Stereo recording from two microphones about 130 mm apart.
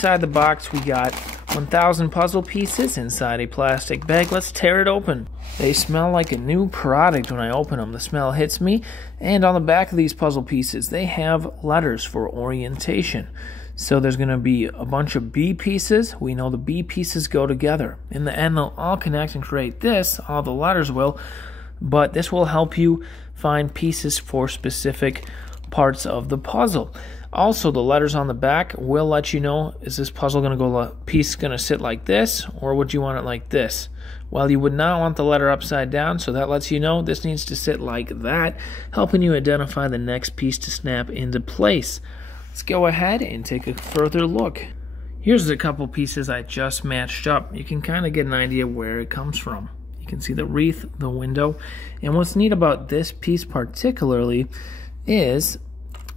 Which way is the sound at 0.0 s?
15° left (ahead or behind).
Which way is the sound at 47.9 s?
20° left (ahead or behind).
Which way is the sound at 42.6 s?
20° left (ahead or behind).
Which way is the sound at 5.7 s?
25° left (ahead or behind).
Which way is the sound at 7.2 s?
5° left (ahead or behind).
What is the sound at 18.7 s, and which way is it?
Speech, 15° left (ahead or behind).